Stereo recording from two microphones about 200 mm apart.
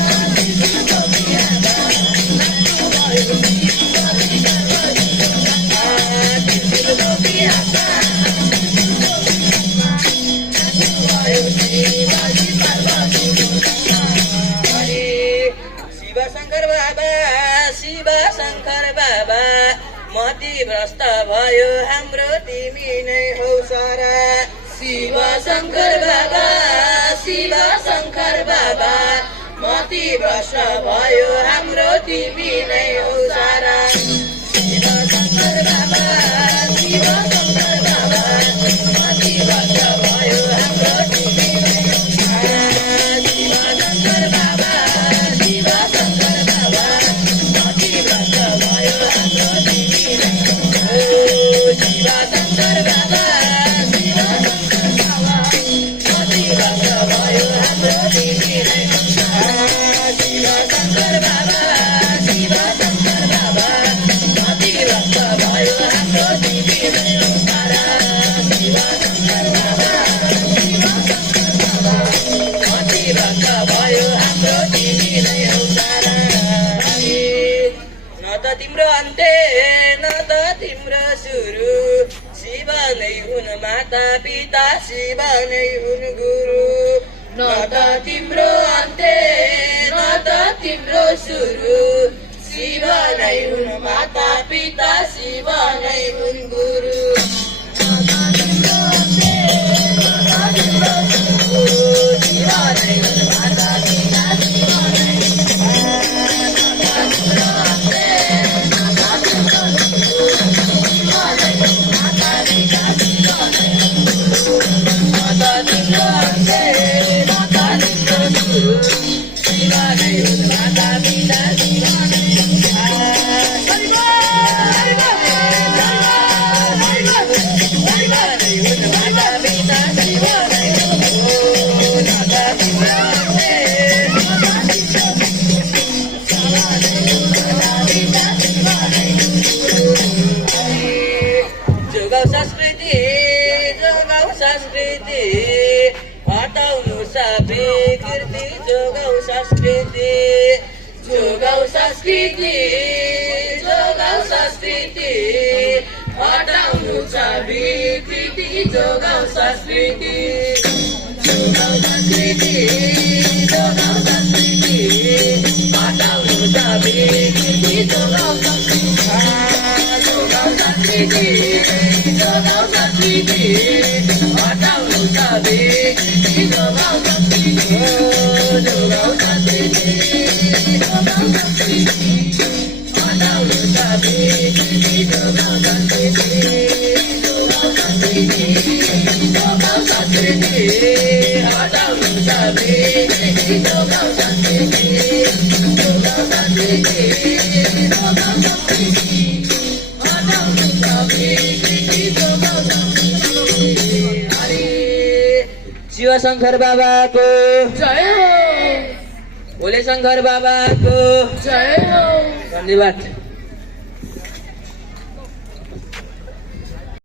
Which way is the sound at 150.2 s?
45° right (ahead or behind).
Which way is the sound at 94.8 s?
25° right (ahead or behind).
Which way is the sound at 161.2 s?
55° right (ahead or behind).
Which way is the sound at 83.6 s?
50° right (ahead or behind).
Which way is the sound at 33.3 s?
50° right (ahead or behind).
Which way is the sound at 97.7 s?
60° right (ahead or behind).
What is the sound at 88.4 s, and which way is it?
Choir, 50° right (ahead or behind).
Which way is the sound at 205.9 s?
55° right (ahead or behind).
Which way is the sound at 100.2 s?
10° right (ahead or behind).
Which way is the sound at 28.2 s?
50° right (ahead or behind).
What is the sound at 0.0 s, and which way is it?
Music, 50° right (ahead or behind).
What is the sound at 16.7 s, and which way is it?
Music, 50° right (ahead or behind).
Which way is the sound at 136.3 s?
40° right (ahead or behind).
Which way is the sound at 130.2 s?
40° right (ahead or behind).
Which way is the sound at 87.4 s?
50° right (ahead or behind).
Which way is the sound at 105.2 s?
35° left (ahead or behind).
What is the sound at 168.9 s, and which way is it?
Music, 60° right (ahead or behind).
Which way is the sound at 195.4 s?
55° right (ahead or behind).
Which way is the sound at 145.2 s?
40° right (ahead or behind).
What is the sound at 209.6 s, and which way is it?
Music, 55° right (ahead or behind).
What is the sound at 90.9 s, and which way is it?
Music, 50° right (ahead or behind).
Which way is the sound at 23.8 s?
50° right (ahead or behind).